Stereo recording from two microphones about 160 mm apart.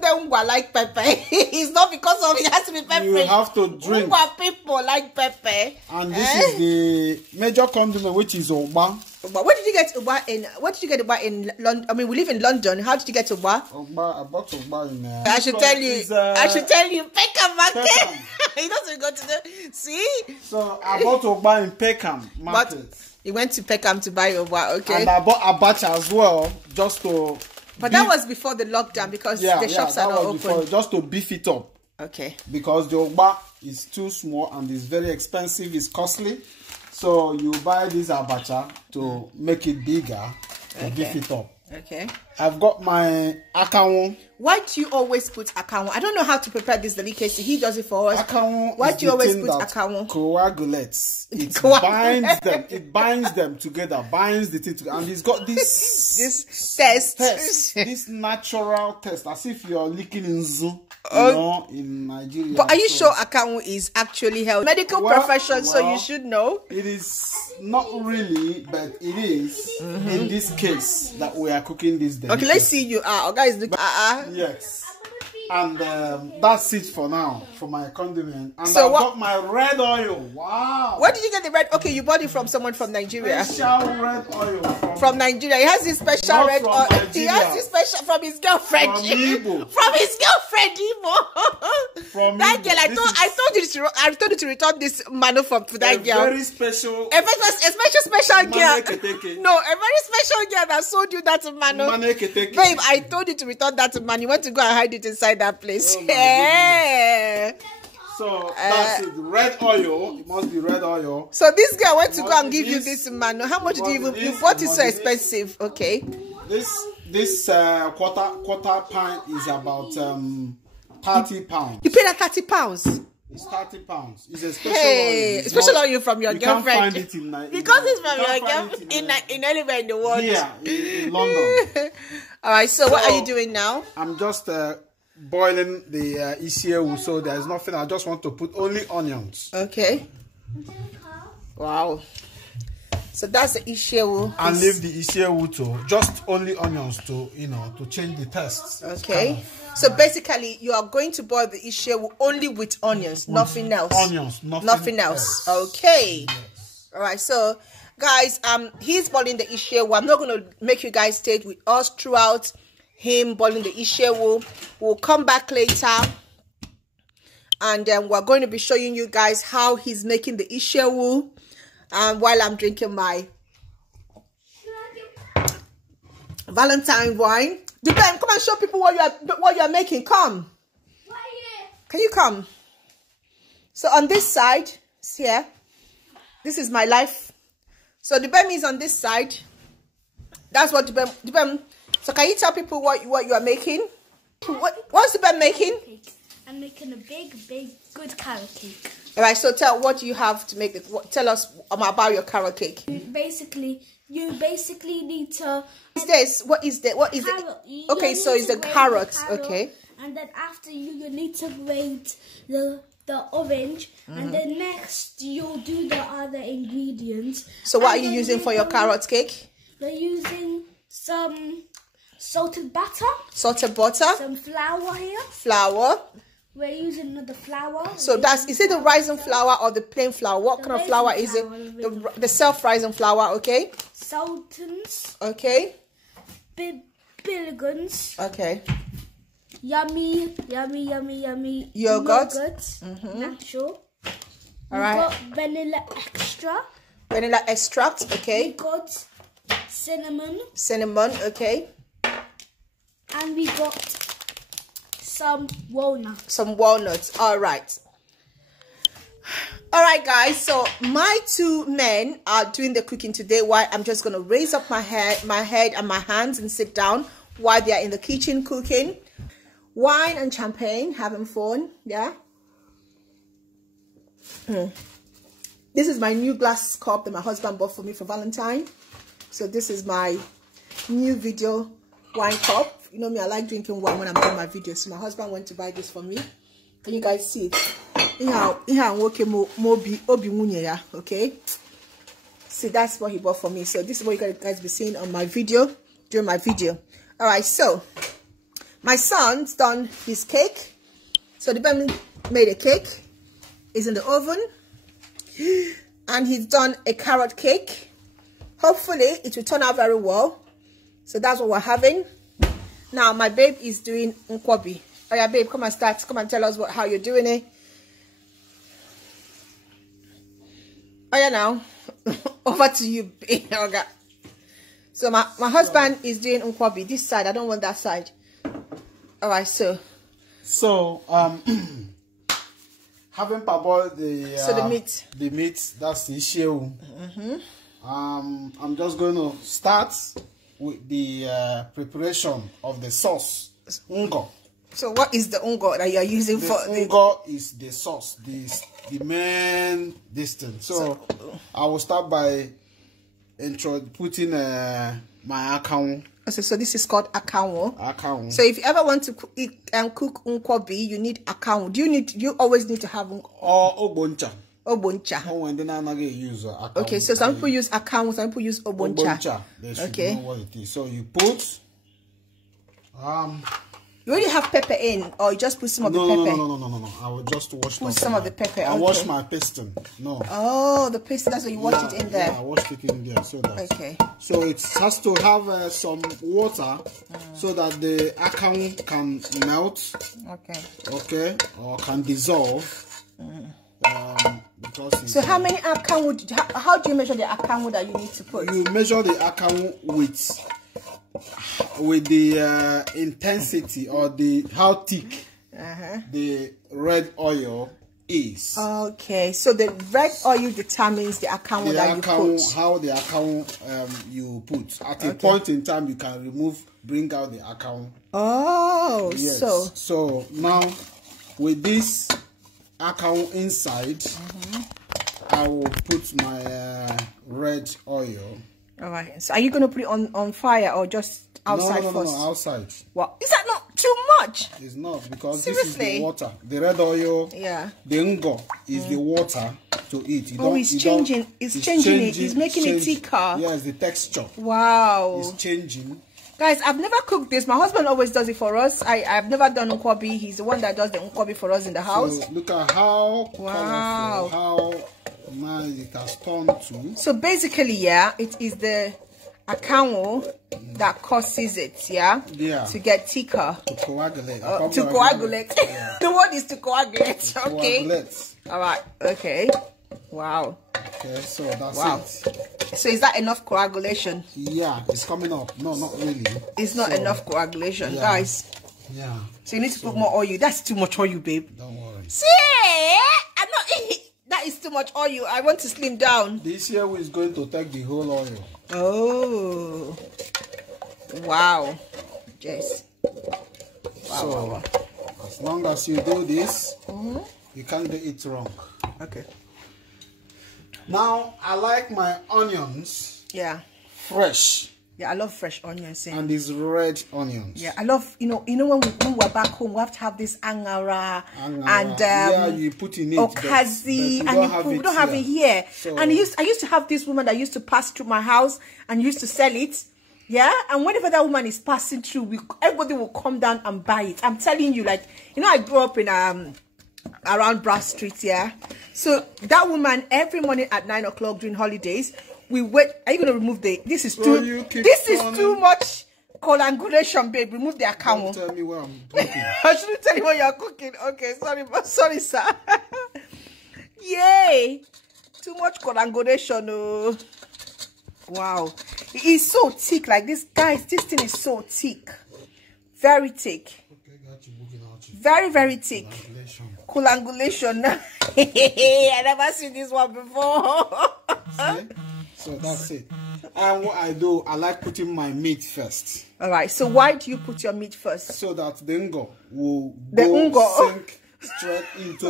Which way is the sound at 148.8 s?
10° left (ahead or behind).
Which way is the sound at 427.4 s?
45° right (ahead or behind).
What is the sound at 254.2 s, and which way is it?
Typing, 40° right (ahead or behind).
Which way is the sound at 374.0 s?
Centre (ahead or behind).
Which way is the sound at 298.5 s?
15° right (ahead or behind).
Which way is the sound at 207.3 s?
30° right (ahead or behind).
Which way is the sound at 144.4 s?
15° right (ahead or behind).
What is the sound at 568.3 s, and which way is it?
Speech, 45° right (ahead or behind).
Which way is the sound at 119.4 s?
35° right (ahead or behind).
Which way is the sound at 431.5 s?
35° right (ahead or behind).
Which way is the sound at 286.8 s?
30° right (ahead or behind).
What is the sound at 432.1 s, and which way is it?
Speech, 60° right (ahead or behind).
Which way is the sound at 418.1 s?
20° right (ahead or behind).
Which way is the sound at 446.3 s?
5° right (ahead or behind).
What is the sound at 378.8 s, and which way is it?
Speech, 40° right (ahead or behind).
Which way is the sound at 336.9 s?
Centre (ahead or behind).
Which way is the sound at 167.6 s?
Centre (ahead or behind).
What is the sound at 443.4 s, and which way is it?
Speech, 45° right (ahead or behind).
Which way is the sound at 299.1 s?
10° right (ahead or behind).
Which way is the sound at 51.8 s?
50° right (ahead or behind).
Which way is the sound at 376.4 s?
45° right (ahead or behind).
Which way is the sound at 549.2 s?
Centre (ahead or behind).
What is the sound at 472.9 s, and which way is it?
Speech, centre (ahead or behind).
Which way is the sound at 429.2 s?
15° right (ahead or behind).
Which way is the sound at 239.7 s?
25° right (ahead or behind).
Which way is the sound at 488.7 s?
Centre (ahead or behind).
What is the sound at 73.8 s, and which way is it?
Speech, centre (ahead or behind).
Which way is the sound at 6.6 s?
40° right (ahead or behind).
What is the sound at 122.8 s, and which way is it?
Speech, 30° right (ahead or behind).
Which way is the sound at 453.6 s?
Centre (ahead or behind).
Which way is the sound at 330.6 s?
35° right (ahead or behind).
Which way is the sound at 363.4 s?
55° right (ahead or behind).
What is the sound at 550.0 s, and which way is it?
Dishes, 10° left (ahead or behind).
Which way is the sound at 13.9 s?
35° right (ahead or behind).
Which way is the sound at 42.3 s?
45° right (ahead or behind).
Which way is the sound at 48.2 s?
60° right (ahead or behind).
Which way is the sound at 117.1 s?
50° right (ahead or behind).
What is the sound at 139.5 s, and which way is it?
Speech, 5° left (ahead or behind).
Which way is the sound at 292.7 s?
20° right (ahead or behind).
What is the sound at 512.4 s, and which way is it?
Speech, 45° right (ahead or behind).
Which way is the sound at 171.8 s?
10° right (ahead or behind).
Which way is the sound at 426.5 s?
60° right (ahead or behind).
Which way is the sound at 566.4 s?
Centre (ahead or behind).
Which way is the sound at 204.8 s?
25° right (ahead or behind).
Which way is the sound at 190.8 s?
10° right (ahead or behind).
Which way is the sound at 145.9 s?
10° right (ahead or behind).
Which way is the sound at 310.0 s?
15° right (ahead or behind).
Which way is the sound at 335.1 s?
30° right (ahead or behind).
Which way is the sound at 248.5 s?
30° right (ahead or behind).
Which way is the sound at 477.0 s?
Centre (ahead or behind).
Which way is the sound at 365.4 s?
40° right (ahead or behind).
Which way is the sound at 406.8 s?
45° right (ahead or behind).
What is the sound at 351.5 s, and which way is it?
Speech, 50° right (ahead or behind).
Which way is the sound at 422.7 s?
45° right (ahead or behind).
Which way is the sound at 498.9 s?
5° right (ahead or behind).